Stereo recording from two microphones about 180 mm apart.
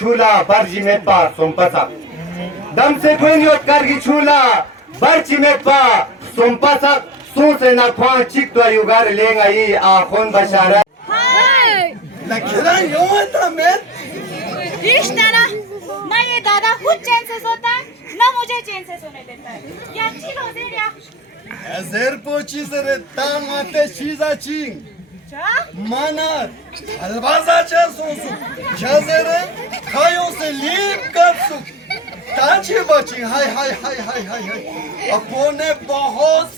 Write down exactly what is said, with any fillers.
Chula barji me pa sompasa. Dam se puniot kargi chula barji me pa sompasa. So se na kwan chik to yugar lenga i akhon bashara. Hey! Na kiran yomata men. Ishtara, na ye dada खुद chances होता है, ना मुझे chances होने देता है. या चलो देरिया. Ezer pochi sere tam ate chiza ching. Manar, albaza chansosu. Chazere, kayo se lim kapsu. Tachi bachin, hay hay hay hay hay hay. अपने बहुत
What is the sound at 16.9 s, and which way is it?
A child's voice, 20° left (ahead or behind).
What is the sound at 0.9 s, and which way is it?
A man's voice, 35° left (ahead or behind).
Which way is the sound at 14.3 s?
60° left (ahead or behind).